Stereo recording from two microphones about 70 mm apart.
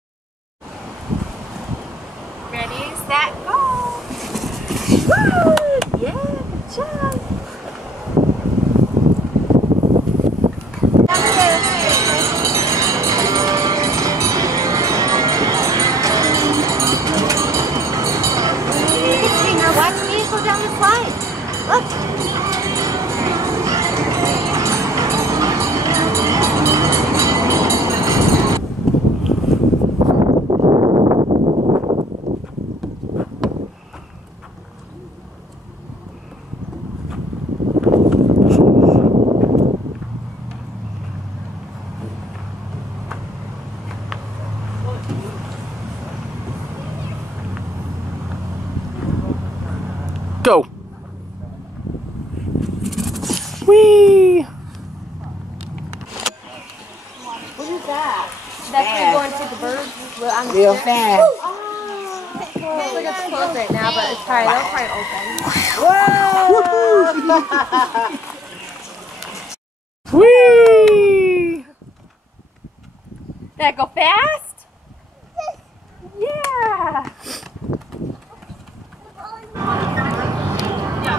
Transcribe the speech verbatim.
Ready, set, go! Woo! Yeah, good job! Now watch me go down the slide. Look! Go! Whee! What is that? That's where going to the birds. Well, I'm real fast. Oh, it looks like it's closed right now, but it's probably, they'll probably open. Whoa! Whee! Did that go fast? Yeah!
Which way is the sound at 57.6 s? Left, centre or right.
Left.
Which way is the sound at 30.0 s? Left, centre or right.
Right.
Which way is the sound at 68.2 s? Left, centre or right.
Centre.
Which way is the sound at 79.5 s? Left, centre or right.
Right.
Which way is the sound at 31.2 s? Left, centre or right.
Right.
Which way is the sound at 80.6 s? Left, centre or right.
Right.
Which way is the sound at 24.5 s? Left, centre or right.
Right.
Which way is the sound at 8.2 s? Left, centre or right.
Right.